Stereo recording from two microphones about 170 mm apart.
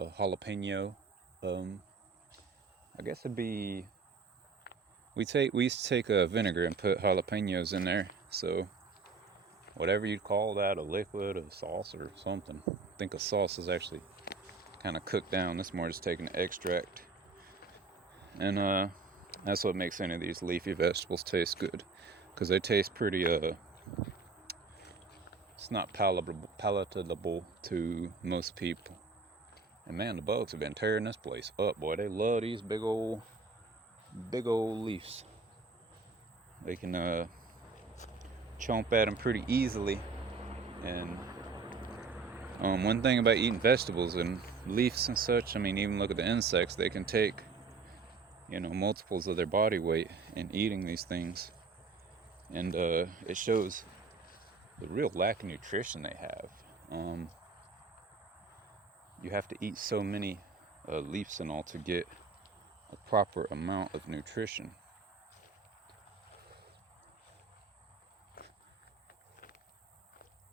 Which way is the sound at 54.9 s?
60° right (ahead or behind).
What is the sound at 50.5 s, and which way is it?
Speech, 60° right (ahead or behind).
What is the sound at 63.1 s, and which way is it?
Speech, 65° right (ahead or behind).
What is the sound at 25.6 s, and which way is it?
Speech, 80° right.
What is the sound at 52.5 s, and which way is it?
Speech, 50° right (ahead or behind).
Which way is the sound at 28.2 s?
70° right (ahead or behind).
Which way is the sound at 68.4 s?
60° left (ahead or behind).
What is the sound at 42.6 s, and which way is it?
Speech, 70° right (ahead or behind).